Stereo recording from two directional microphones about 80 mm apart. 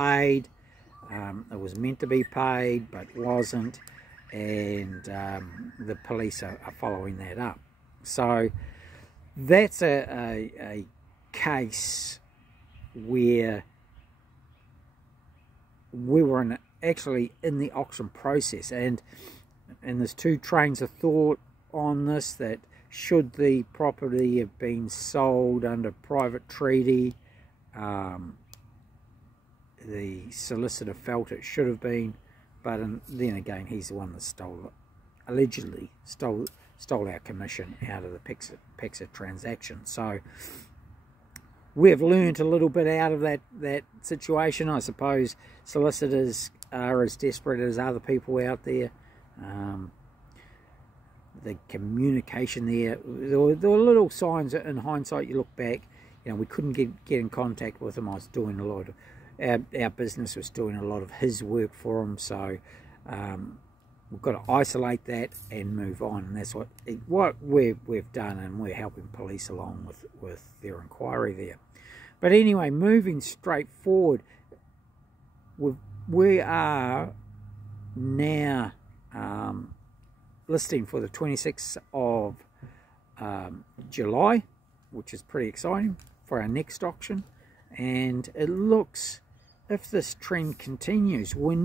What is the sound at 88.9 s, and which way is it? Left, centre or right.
Speech, left.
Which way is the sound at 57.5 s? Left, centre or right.
Centre.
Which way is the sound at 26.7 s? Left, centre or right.
Left.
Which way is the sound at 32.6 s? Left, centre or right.
Left.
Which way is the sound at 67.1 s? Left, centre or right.
Centre.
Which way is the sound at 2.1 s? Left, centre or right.
Left.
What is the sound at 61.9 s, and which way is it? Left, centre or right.
Speech, centre.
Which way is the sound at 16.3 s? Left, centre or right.
Left.